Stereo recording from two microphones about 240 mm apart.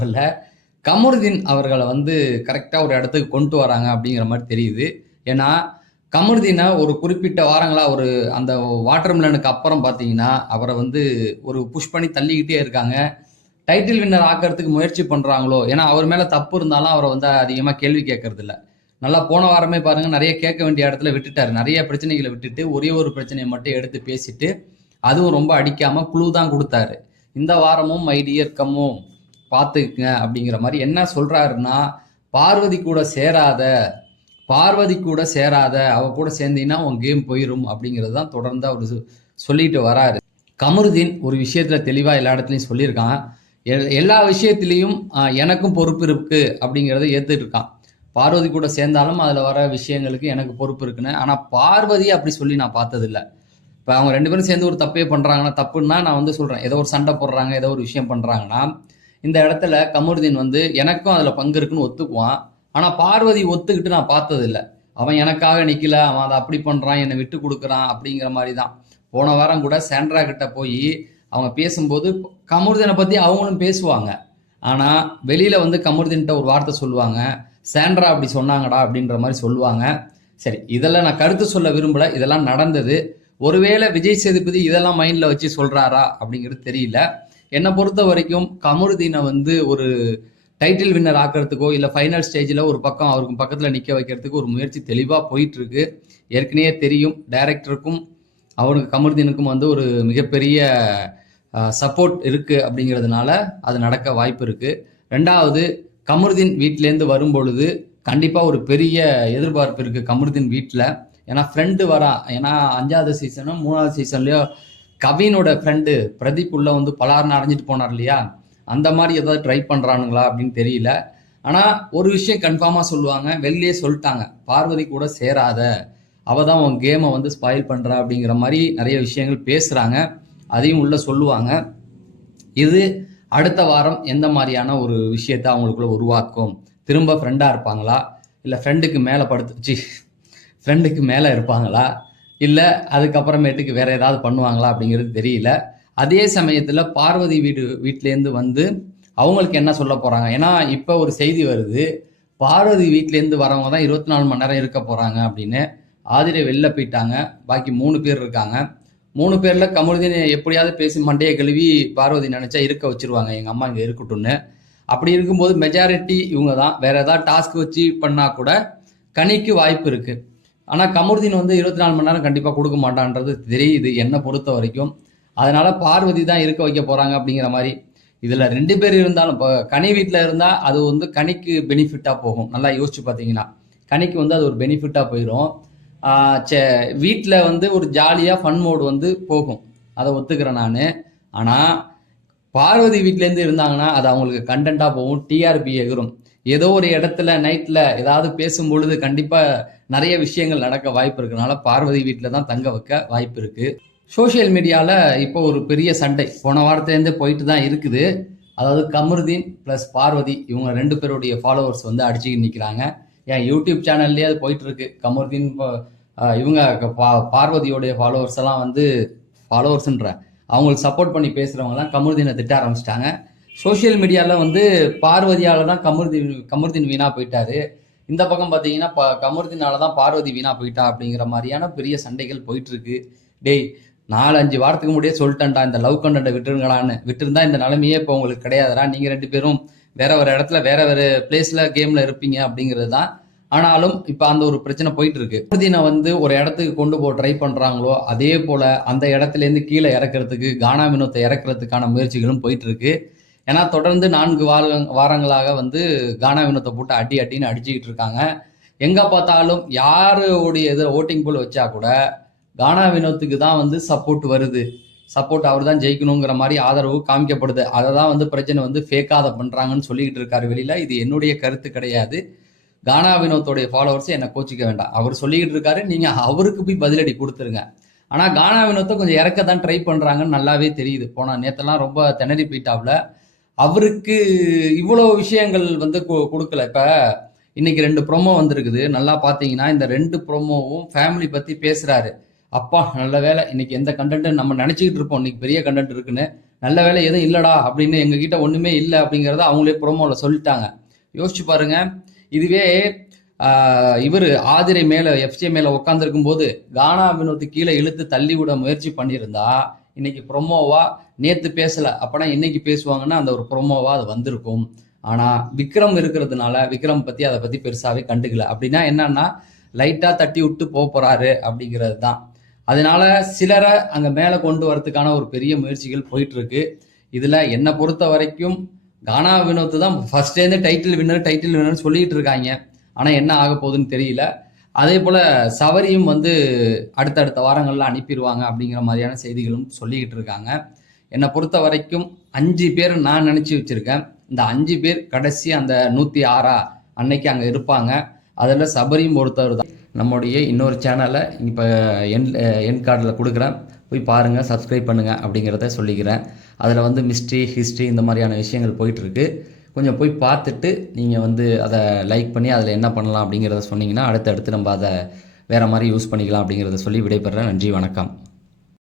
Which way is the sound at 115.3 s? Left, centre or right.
Left.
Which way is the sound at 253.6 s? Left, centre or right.
Left.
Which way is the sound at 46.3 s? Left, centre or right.
Left.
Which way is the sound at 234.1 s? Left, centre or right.
Left.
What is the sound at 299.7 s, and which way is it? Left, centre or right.
A man's voice, left.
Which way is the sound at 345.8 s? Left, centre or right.
Left.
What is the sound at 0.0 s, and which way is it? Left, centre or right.
A man's voice, left.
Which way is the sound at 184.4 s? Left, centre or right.
Left.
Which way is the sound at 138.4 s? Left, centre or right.
Left.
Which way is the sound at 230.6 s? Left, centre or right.
Left.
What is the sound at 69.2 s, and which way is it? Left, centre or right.
Speech, left.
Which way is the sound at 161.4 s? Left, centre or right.
Left.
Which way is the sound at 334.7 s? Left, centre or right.
Left.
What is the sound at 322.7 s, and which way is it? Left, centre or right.
Speech, left.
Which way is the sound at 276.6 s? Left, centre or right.
Left.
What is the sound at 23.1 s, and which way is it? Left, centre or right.
Speech, left.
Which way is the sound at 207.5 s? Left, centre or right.
Left.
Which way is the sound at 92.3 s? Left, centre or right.
Left.